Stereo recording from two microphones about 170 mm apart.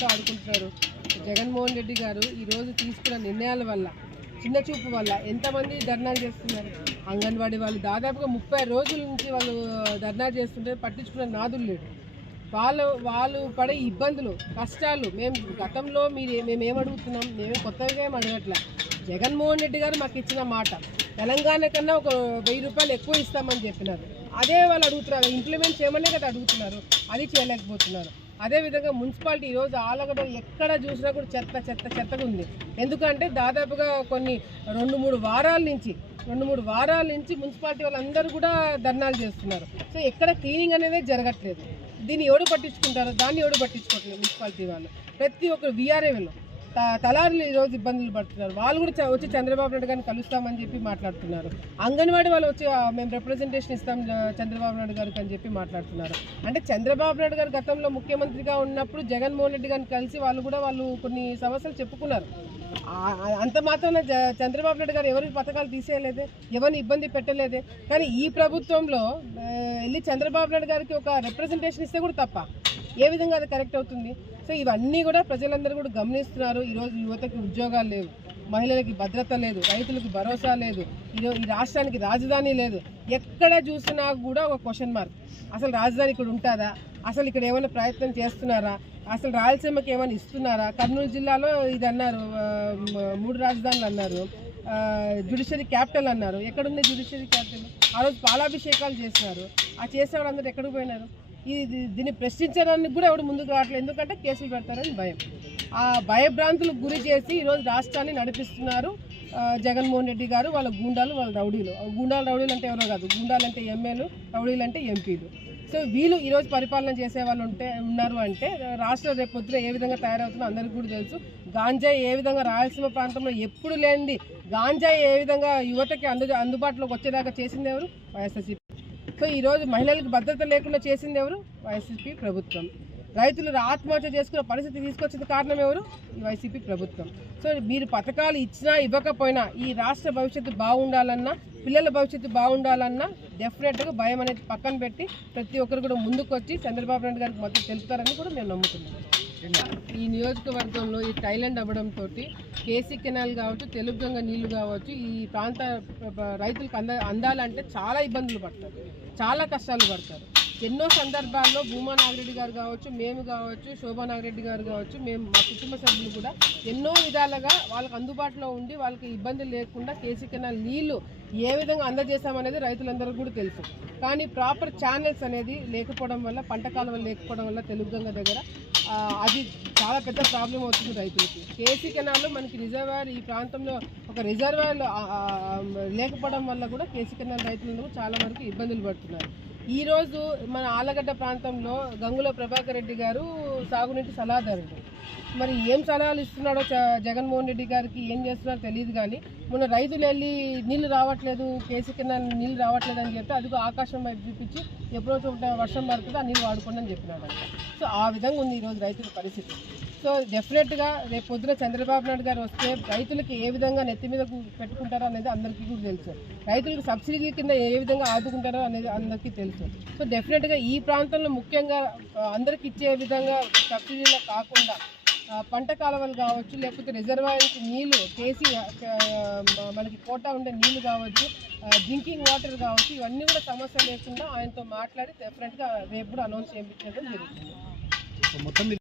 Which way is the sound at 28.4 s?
30° right (ahead or behind).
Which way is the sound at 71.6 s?
40° right (ahead or behind).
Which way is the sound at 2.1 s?
85° right.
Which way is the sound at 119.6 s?
30° right (ahead or behind).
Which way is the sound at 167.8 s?
30° right (ahead or behind).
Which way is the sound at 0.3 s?
80° right.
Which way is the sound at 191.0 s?
30° right (ahead or behind).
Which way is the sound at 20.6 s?
80° right.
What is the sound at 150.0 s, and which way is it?
Speech, 30° right (ahead or behind).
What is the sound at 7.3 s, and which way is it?
Speech, 30° right (ahead or behind).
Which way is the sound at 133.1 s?
35° right (ahead or behind).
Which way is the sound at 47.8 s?
35° right (ahead or behind).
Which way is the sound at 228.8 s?
35° right (ahead or behind).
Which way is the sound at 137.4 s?
35° right (ahead or behind).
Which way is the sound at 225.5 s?
30° right (ahead or behind).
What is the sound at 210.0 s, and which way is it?
A woman's voice, 35° right (ahead or behind).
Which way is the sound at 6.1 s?
90° right.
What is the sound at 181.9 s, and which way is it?
Speech, 30° right (ahead or behind).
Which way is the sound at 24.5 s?
35° right (ahead or behind).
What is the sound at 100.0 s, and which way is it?
Speech, 35° right (ahead or behind).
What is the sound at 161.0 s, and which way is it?
Speech, 25° right (ahead or behind).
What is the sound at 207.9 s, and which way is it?
A woman's voice, 30° right (ahead or behind).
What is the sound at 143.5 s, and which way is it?
Speech, 30° right (ahead or behind).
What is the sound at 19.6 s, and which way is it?
Speech, 35° right (ahead or behind).